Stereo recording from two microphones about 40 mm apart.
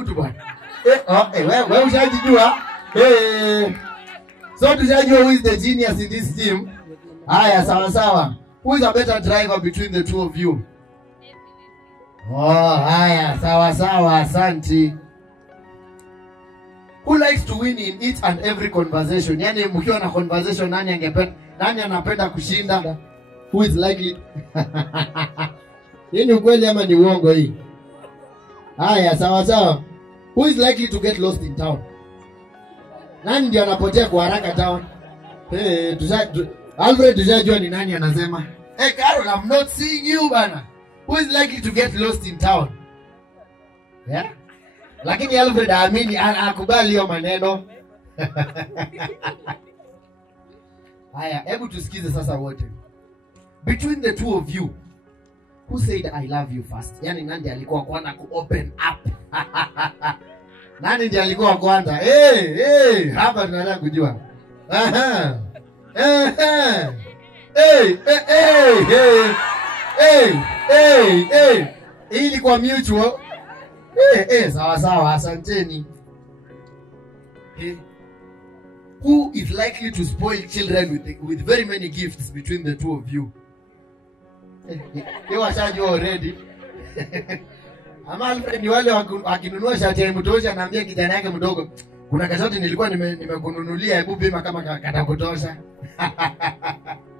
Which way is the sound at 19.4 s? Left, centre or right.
Right.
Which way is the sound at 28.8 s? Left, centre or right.
Right.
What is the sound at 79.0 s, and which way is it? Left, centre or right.
A man's voice, right.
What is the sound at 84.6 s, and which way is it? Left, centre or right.
A man's voice, right.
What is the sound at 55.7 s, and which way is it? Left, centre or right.
Speech, right.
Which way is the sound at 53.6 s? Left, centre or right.
Right.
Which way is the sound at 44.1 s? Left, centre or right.
Right.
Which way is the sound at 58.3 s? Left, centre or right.
Right.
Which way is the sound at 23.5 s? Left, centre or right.
Right.